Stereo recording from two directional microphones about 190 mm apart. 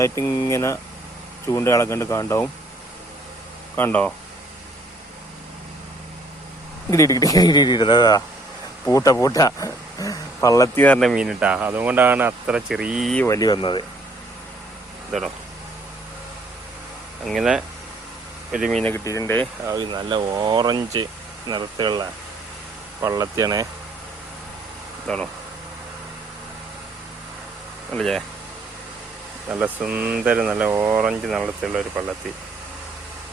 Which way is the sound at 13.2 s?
20° left (ahead or behind).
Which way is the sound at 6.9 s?
15° left (ahead or behind).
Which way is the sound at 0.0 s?
15° left (ahead or behind).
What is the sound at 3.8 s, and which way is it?
Speech, 10° left (ahead or behind).